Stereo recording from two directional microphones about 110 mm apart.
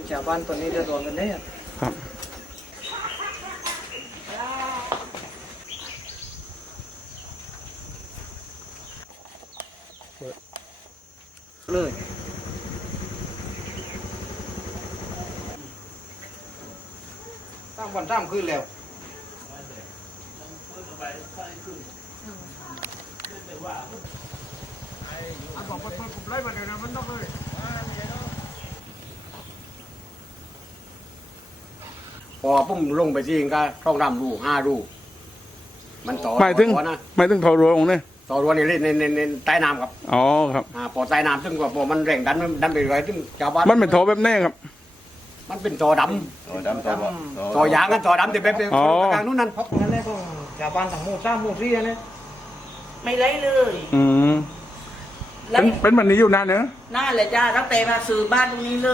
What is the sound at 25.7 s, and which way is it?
Vehicle, 35° left (ahead or behind).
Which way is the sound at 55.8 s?
20° left (ahead or behind).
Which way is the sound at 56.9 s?
5° left (ahead or behind).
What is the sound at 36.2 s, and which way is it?
A man's voice, 5° left (ahead or behind).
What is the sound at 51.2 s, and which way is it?
Speech, 10° left (ahead or behind).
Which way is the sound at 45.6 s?
Centre (ahead or behind).